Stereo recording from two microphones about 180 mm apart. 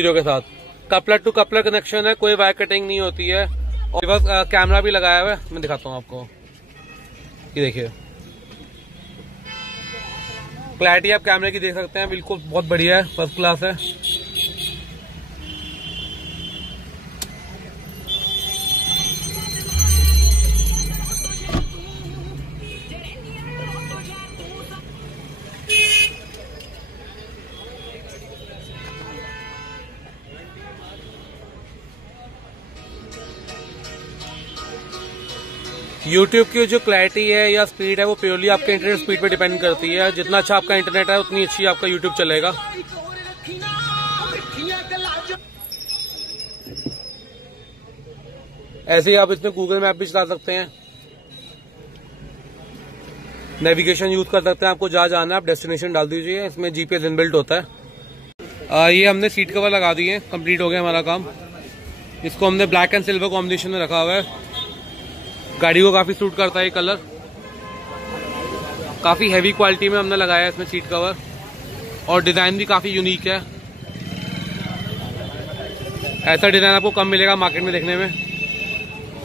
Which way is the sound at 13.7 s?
60° left (ahead or behind).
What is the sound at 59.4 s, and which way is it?
A man's voice, centre (ahead or behind).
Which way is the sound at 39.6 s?
10° right (ahead or behind).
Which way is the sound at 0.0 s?
10° right (ahead or behind).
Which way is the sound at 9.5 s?
45° right (ahead or behind).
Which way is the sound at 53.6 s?
10° right (ahead or behind).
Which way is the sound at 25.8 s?
65° right (ahead or behind).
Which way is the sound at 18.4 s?
45° right (ahead or behind).